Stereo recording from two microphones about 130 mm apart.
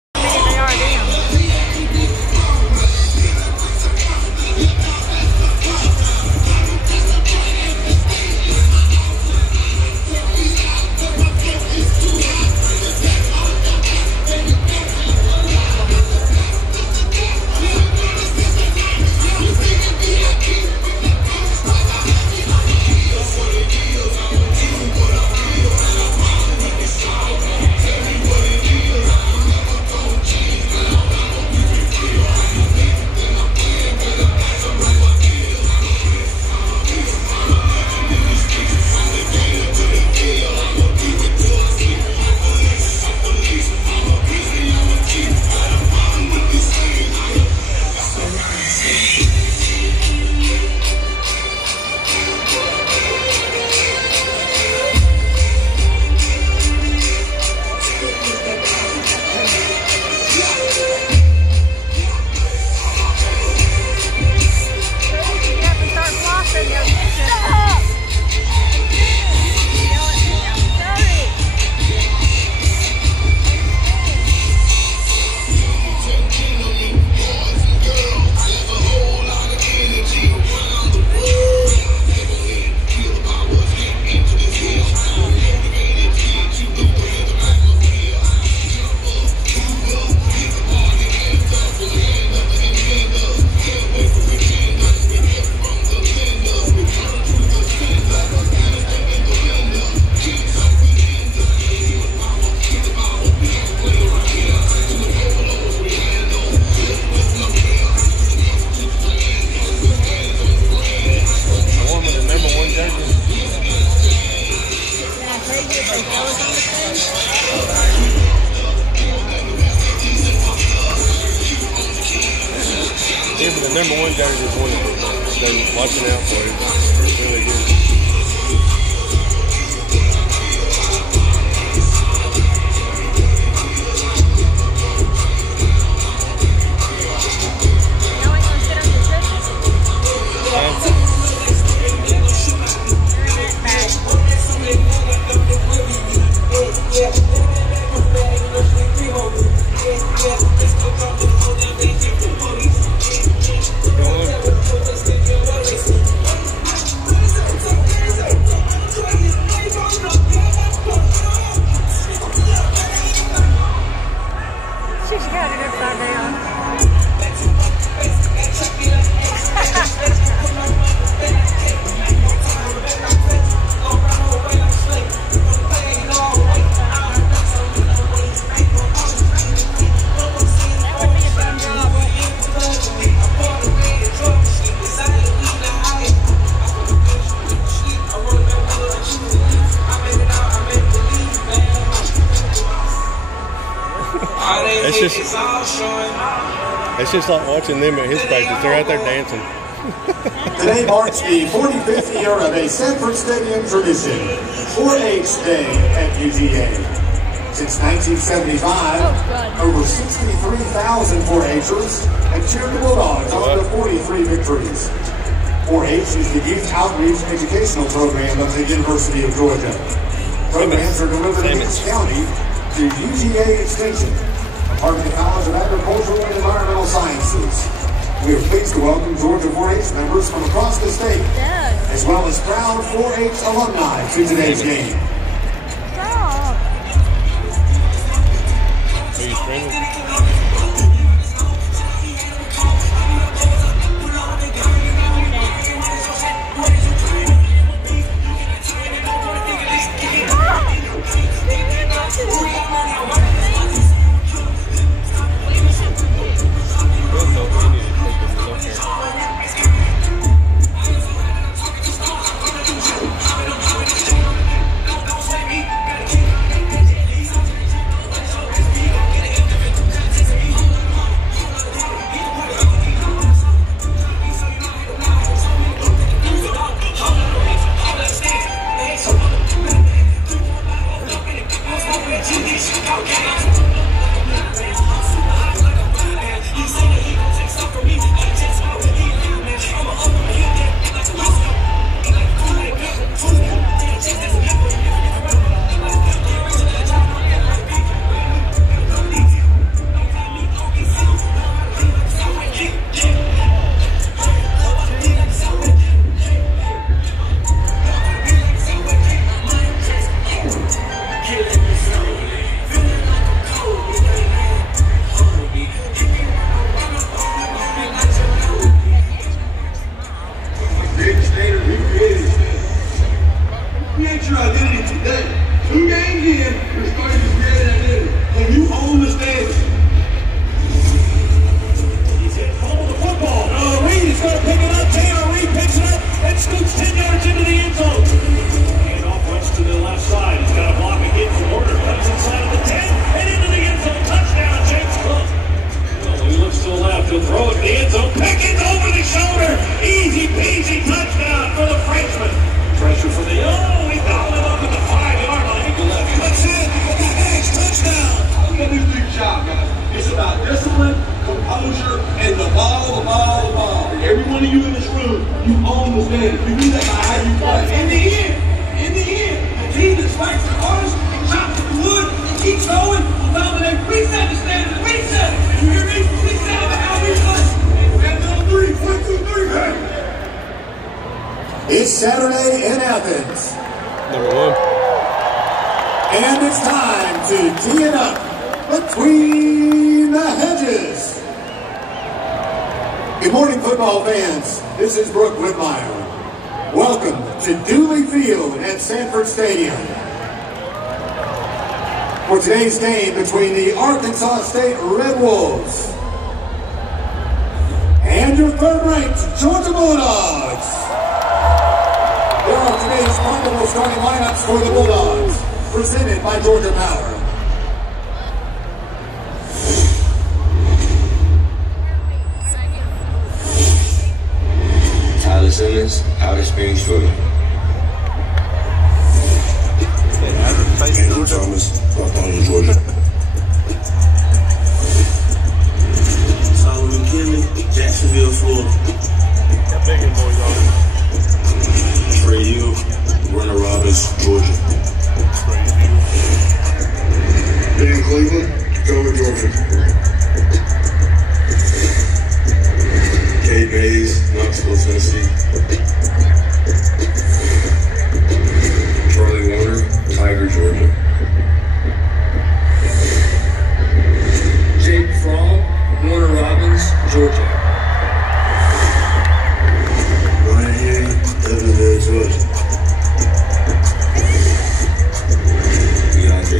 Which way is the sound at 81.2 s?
50° right (ahead or behind).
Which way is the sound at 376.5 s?
10° right (ahead or behind).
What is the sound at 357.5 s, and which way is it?
Music, 15° right (ahead or behind).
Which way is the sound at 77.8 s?
35° right (ahead or behind).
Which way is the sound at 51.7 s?
35° right (ahead or behind).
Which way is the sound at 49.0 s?
65° right (ahead or behind).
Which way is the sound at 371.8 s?
15° right (ahead or behind).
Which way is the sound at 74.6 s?
30° right (ahead or behind).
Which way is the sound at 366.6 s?
5° right (ahead or behind).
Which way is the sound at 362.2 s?
10° right (ahead or behind).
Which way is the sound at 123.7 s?
55° right (ahead or behind).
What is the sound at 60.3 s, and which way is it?
Music, 25° right (ahead or behind).